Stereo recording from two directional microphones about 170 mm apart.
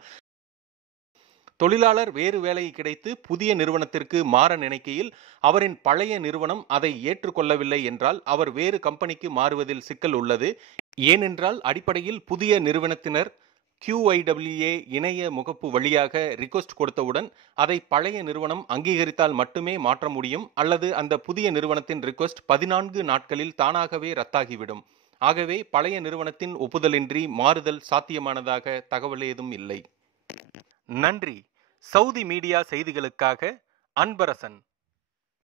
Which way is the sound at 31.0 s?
25° right (ahead or behind).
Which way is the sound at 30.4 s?
15° right (ahead or behind).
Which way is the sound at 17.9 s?
30° right (ahead or behind).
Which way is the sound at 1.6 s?
35° right (ahead or behind).